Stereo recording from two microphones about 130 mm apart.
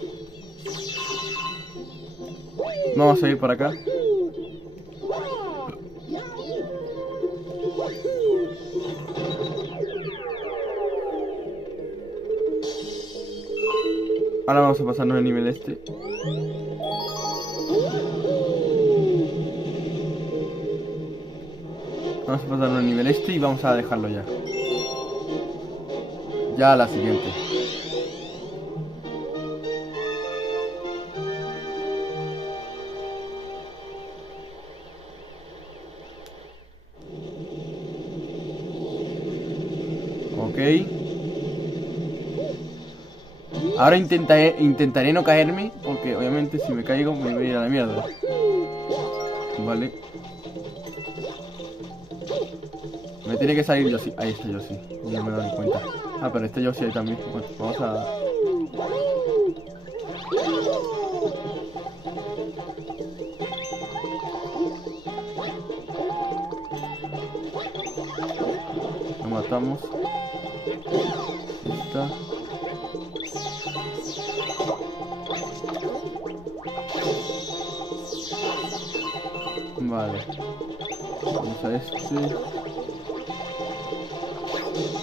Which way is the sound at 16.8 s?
40° left (ahead or behind).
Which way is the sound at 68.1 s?
30° left (ahead or behind).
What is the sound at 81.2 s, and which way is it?
Speech, 30° left (ahead or behind).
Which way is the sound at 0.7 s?
35° left (ahead or behind).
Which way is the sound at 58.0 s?
30° left (ahead or behind).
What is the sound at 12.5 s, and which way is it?
Music, 30° left (ahead or behind).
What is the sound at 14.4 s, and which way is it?
A man's voice, 20° right (ahead or behind).